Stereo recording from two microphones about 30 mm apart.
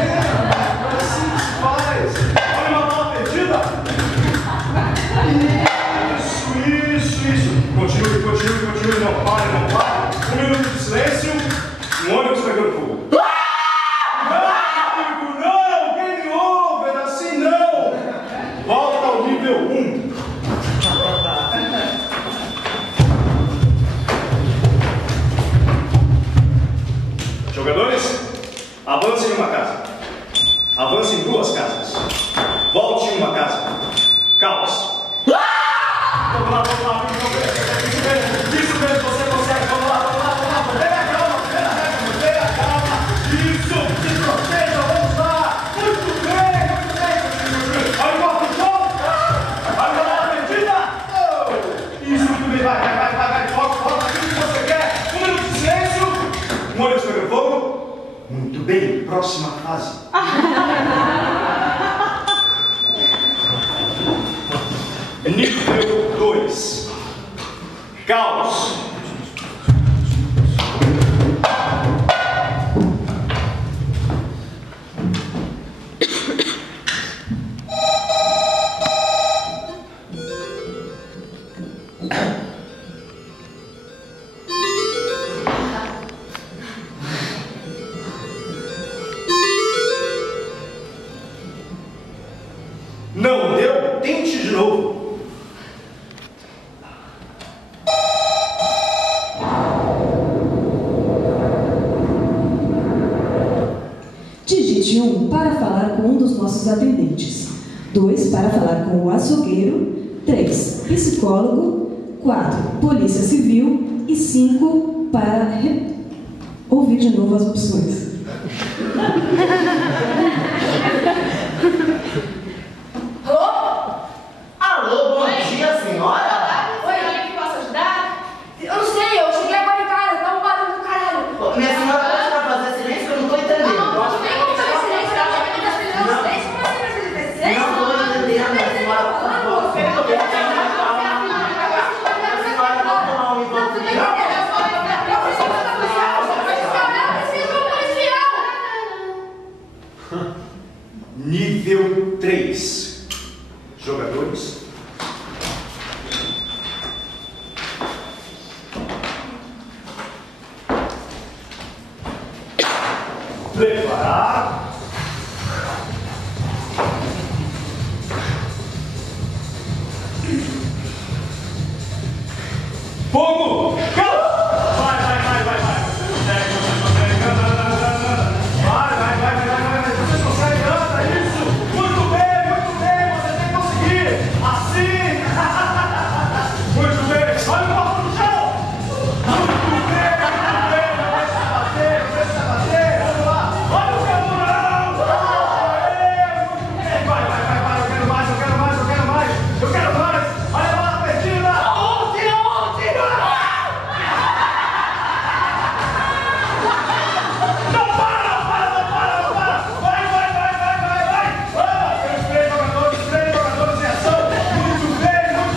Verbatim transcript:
Isso, isso. Continue, continue, continue. Não pare, não pare. Um minuto de silêncio. Um ônibus pegando fogo. Não, game over. Assim não. Volta ao nível um. Jogadores, avance em uma casa. Avance em duas casas. Volte em uma casa. Caos. Vamos lá, vamos lá, vamos ver. Isso mesmo, isso mesmo, você consegue. Vamos lá, vamos lá, vamos lá. Tenha calma, tenha calma. Isso, se proteja, vamos lá. Muito bem, muito bem. Olha o golpe, volta. Olha a bola perdida. Isso, muito bem, vai, vai, vai, vai, vai. Foca, foca, aquilo que você quer. Um minuto de silêncio. Um olho pegando fogo. Muito bem, próxima fase. Nível dois. Caos. Não deu? Tente de novo. Digite um para falar com um dos nossos atendentes, dois para falar com o açougueiro, três psicólogo, quatro polícia civil e cinco para re... ouvir de novo as opções. Alô? Alô, bom Oi. dia, senhora? Oi, alguém que possa ajudar? Eu não sei, eu cheguei agora em casa, tá um barulho do caralho. Minha senhora pode pra fazer silêncio que eu não tô entendendo. Não, não, não tem como fazer silêncio, ela já me dá silêncio. Como assim vai fazer silêncio? Não tô entendendo, minha senhora, por favor. Eu tô entendendo, a senhora não tomar um enquanto de não. Nível três. Jogadores. Preparar. Fogo! Vai, vai, vai, vai, vai. Consegue, você consegue. Anda, anda, anda, anda. Vai, vai, vai, vai, vai, vai. Você consegue, anda, isso. Muito bem, muito bem. Você tem que conseguir. Assim. Muito bem. Olha o corpo no chão. Muito bem, muito bem. Não deixa bater, não deixa bater. Vamos lá. Olha o camburão. Muito bem. Vai, vai, vai, vai. Eu quero mais, eu quero mais, eu quero mais. Eu quero mais. Olha a bola perdida.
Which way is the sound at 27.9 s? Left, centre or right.
Centre.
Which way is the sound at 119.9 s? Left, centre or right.
Centre.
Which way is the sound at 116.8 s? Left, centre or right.
Left.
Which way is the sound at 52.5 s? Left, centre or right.
Centre.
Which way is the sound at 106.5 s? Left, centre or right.
Centre.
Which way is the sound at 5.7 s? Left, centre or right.
Centre.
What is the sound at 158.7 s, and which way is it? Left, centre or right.
Music, centre.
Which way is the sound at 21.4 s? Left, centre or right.
Centre.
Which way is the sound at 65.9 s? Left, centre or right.
Centre.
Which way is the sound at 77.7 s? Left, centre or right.
Centre.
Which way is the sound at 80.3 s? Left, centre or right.
Centre.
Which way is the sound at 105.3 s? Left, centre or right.
Left.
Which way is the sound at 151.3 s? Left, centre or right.
Centre.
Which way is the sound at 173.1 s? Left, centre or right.
Centre.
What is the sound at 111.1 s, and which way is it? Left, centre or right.
A woman's voice, centre.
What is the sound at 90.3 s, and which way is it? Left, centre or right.
Music, centre.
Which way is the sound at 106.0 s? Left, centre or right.
Left.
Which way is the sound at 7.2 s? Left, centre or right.
Centre.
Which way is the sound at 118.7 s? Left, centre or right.
Centre.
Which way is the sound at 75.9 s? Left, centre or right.
Left.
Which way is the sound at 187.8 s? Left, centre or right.
Centre.